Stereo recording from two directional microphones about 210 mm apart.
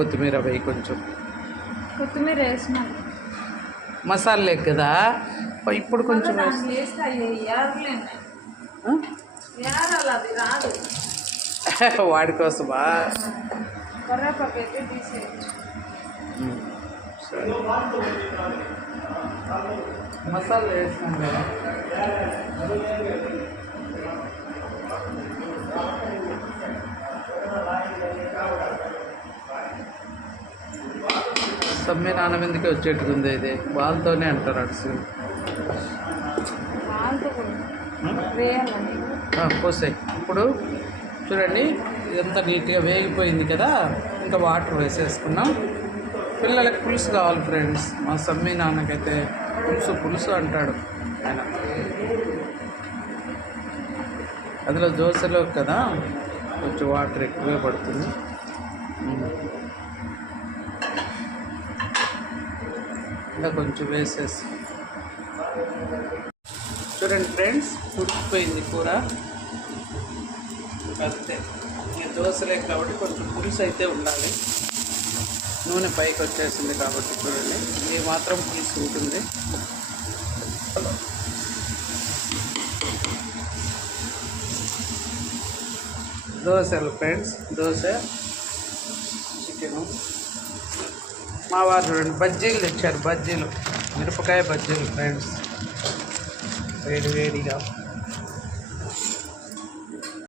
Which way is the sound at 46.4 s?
20° right (ahead or behind).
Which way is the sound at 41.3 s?
15° right (ahead or behind).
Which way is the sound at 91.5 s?
Centre (ahead or behind).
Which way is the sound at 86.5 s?
5° right (ahead or behind).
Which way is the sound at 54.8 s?
20° right (ahead or behind).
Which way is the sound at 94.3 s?
Centre (ahead or behind).